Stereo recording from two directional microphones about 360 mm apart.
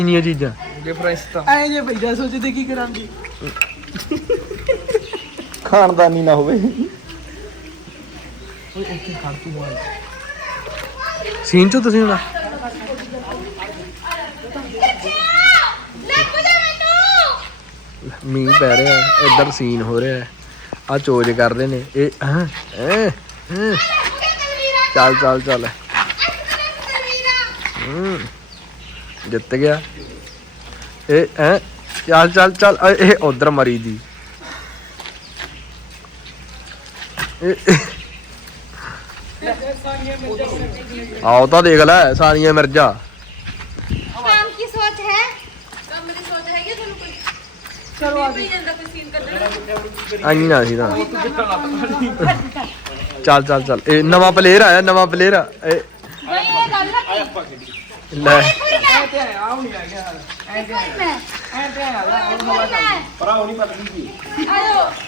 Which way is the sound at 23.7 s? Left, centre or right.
Left.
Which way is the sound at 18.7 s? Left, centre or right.
Left.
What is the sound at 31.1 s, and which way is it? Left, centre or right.
A man's voice, centre.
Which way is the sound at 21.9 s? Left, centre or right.
Centre.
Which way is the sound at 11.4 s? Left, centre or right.
Centre.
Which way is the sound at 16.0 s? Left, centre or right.
Left.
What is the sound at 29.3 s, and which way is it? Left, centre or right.
A man's voice, centre.